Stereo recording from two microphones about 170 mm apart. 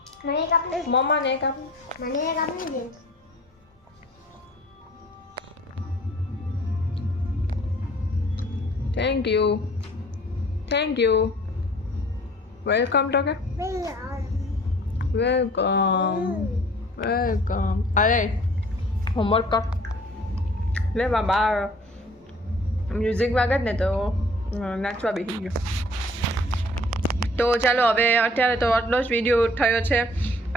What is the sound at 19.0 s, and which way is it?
A woman's voice, 30° left (ahead or behind).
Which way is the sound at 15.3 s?
90° left.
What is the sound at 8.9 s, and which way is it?
Speech, 90° left.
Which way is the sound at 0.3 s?
70° left (ahead or behind).